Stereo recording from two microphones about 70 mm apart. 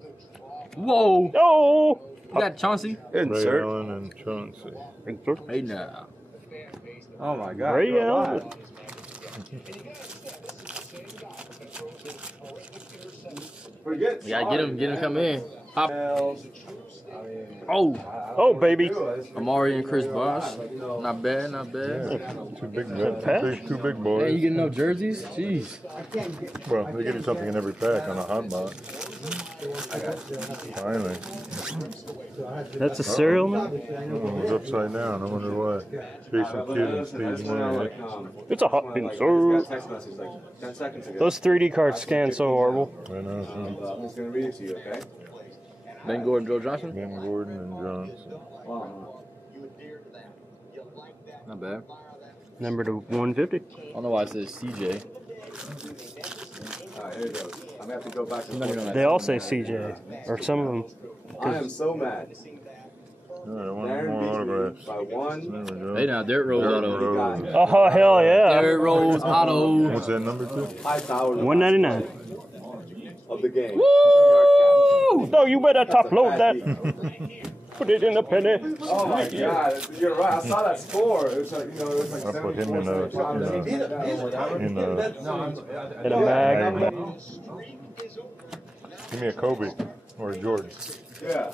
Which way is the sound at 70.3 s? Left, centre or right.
Centre.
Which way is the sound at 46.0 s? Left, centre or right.
Centre.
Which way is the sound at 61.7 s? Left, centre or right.
Centre.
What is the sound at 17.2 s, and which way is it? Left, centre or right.
Speech, centre.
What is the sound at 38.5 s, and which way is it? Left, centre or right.
Speech, centre.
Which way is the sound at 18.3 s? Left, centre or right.
Centre.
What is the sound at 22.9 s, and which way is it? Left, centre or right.
Speech, centre.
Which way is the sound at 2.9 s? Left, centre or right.
Centre.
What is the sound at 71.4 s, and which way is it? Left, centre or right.
A man's voice, centre.